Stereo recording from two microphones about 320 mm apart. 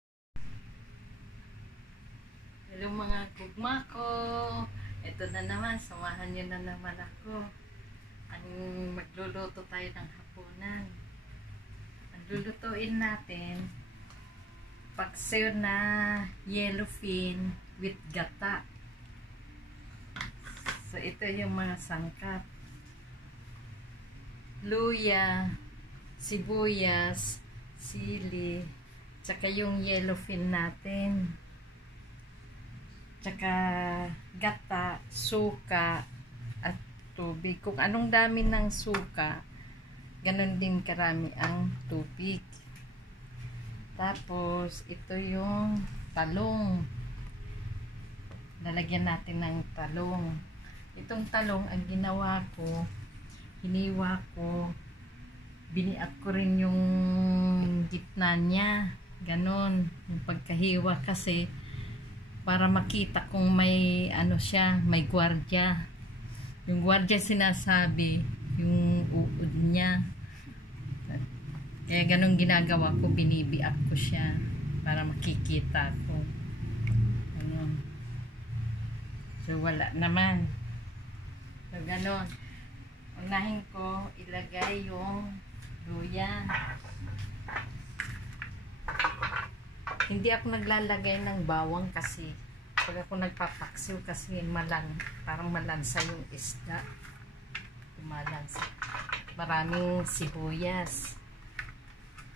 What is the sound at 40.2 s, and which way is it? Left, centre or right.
A woman's voice, centre.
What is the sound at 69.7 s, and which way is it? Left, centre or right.
A woman's voice, left.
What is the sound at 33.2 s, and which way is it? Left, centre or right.
Speech, centre.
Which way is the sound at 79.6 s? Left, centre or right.
Centre.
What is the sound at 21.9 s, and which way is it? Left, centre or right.
A woman's voice, centre.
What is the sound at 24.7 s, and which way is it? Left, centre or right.
A woman's voice, centre.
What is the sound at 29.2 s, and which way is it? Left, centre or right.
A woman's voice, centre.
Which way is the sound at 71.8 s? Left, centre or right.
Left.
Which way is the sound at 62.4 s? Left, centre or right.
Centre.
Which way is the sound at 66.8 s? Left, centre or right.
Centre.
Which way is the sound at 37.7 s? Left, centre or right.
Centre.